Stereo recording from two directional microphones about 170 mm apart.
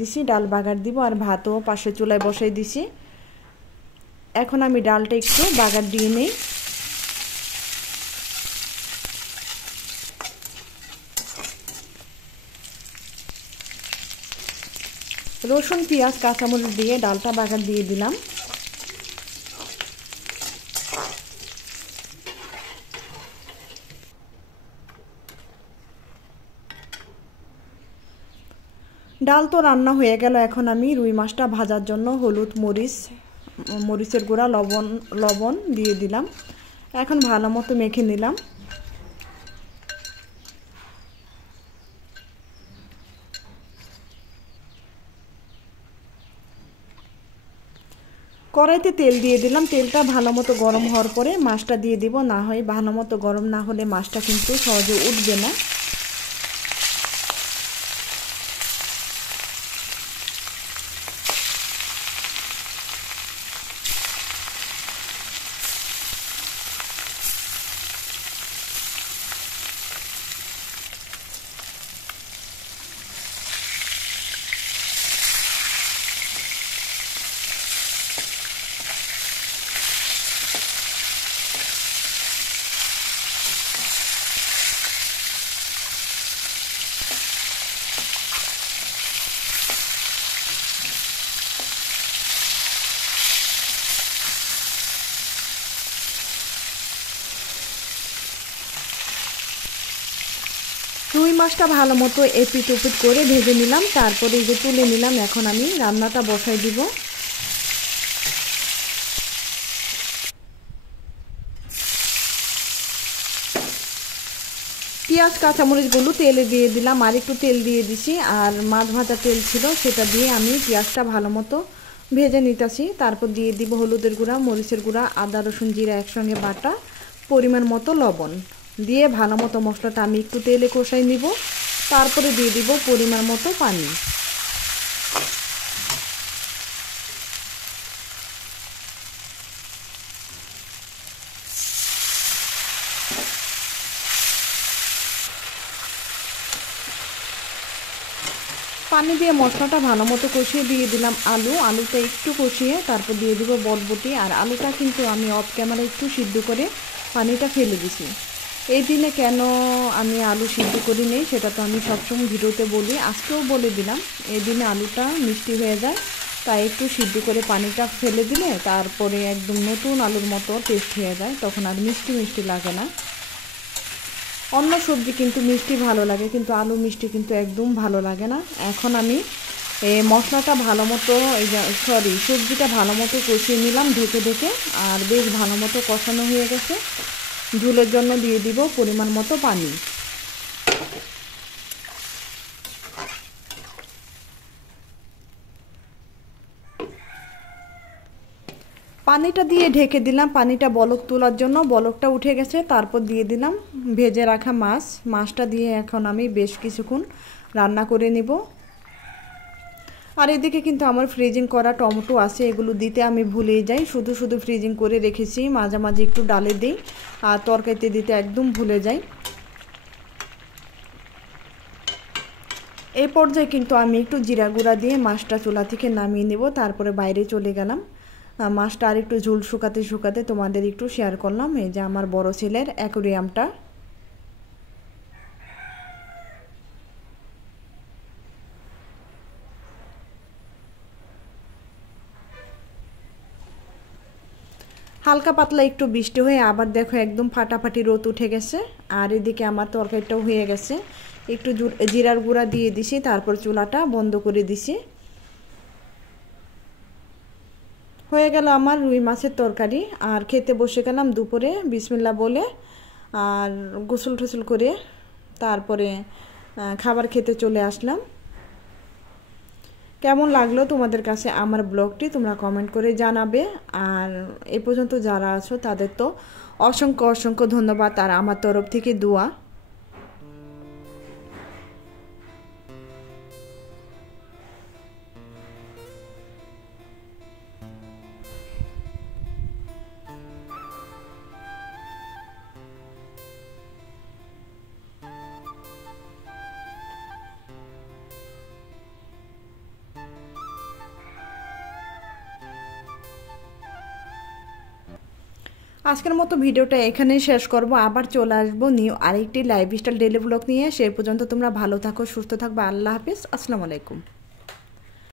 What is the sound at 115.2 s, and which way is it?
Stir, 60° left (ahead or behind).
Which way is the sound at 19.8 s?
10° right (ahead or behind).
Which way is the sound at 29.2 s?
45° left (ahead or behind).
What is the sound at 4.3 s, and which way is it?
Speech, 45° left (ahead or behind).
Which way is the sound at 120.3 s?
50° left (ahead or behind).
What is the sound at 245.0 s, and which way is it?
Speech, 55° left (ahead or behind).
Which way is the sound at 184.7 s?
50° left (ahead or behind).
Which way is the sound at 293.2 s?
Centre (ahead or behind).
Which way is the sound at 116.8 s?
55° left (ahead or behind).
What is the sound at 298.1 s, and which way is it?
Music, centre (ahead or behind).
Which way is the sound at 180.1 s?
55° left (ahead or behind).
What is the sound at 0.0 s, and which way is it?
A woman's voice, 35° left (ahead or behind).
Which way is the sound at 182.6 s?
50° left (ahead or behind).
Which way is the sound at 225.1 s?
50° left (ahead or behind).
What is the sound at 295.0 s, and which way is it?
Flute, centre (ahead or behind).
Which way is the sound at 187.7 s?
50° left (ahead or behind).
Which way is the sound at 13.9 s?
10° right (ahead or behind).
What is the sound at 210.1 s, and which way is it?
A woman's voice, 50° left (ahead or behind).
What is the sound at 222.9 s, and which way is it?
A woman's voice, 55° left (ahead or behind).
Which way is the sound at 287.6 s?
Centre (ahead or behind).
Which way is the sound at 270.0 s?
45° left (ahead or behind).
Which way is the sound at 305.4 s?
55° left (ahead or behind).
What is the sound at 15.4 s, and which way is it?
Frying, 40° left (ahead or behind).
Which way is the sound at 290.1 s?
Centre (ahead or behind).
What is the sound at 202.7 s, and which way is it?
A woman's voice, 50° left (ahead or behind).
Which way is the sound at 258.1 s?
40° left (ahead or behind).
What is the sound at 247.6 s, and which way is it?
Speech, 50° left (ahead or behind).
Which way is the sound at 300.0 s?
Centre (ahead or behind).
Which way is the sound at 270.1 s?
40° left (ahead or behind).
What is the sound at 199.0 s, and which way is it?
A woman's voice, 60° left (ahead or behind).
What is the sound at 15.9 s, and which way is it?
A woman's voice, 40° left (ahead or behind).